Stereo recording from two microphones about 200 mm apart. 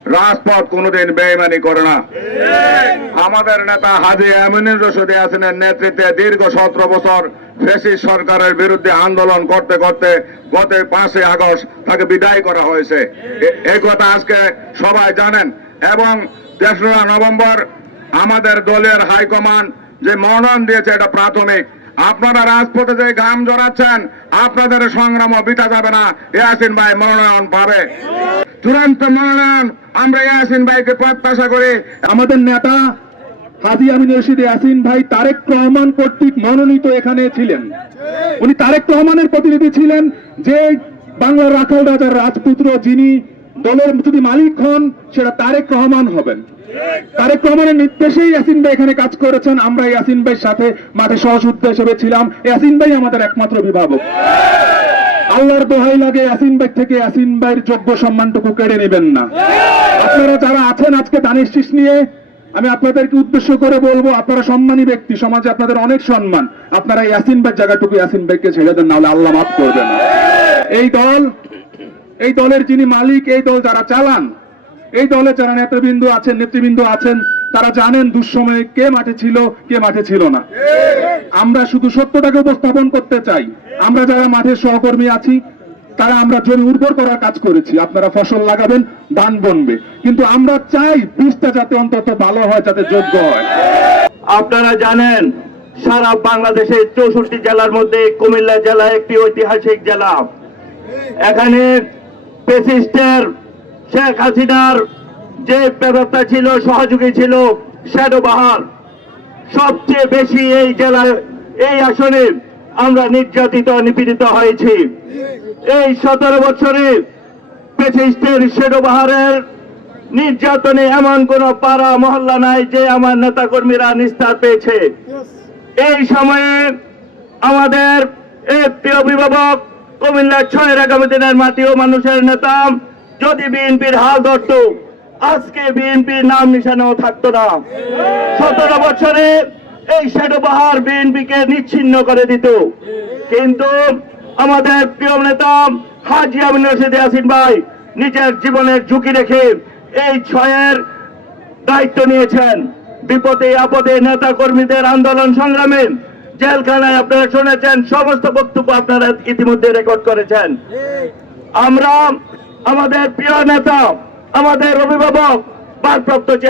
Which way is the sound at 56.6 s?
50° right (ahead or behind).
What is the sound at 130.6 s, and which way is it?
A man's voice, 45° right (ahead or behind).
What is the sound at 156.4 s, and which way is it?
A man's voice, 45° right (ahead or behind).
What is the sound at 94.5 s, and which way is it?
A man's voice, 45° right (ahead or behind).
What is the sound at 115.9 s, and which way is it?
A man's voice, 35° right (ahead or behind).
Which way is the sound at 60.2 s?
45° right (ahead or behind).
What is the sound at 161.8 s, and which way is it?
A man's voice, 40° right (ahead or behind).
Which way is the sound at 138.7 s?
40° right (ahead or behind).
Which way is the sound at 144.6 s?
40° right (ahead or behind).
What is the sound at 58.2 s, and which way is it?
A man's voice, 45° right (ahead or behind).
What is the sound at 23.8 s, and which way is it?
A man's voice, 65° right (ahead or behind).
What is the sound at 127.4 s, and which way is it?
A man's voice, 45° right (ahead or behind).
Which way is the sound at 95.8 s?
35° right (ahead or behind).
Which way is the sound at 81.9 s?
40° right (ahead or behind).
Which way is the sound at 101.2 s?
40° right (ahead or behind).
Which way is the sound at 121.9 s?
35° right (ahead or behind).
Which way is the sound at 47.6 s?
45° right (ahead or behind).